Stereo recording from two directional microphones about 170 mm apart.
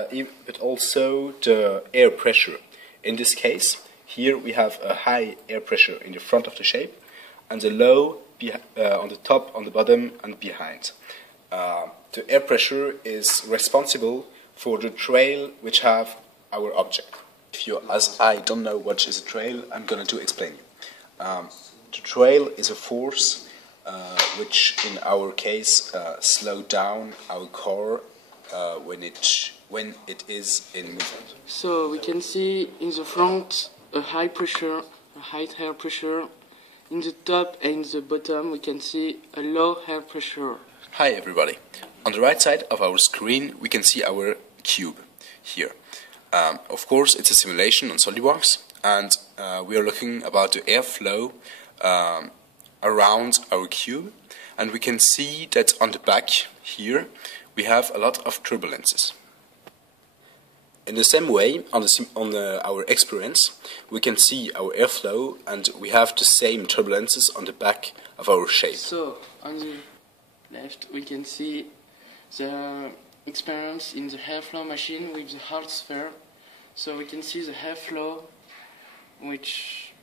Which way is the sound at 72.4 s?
40° left (ahead or behind).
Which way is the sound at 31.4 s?
40° left (ahead or behind).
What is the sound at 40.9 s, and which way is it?
Speech, 50° right (ahead or behind).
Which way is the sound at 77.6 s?
40° left (ahead or behind).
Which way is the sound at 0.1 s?
45° right (ahead or behind).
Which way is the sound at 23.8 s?
30° right (ahead or behind).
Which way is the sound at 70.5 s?
40° left (ahead or behind).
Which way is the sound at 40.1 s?
40° left (ahead or behind).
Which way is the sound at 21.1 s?
30° right (ahead or behind).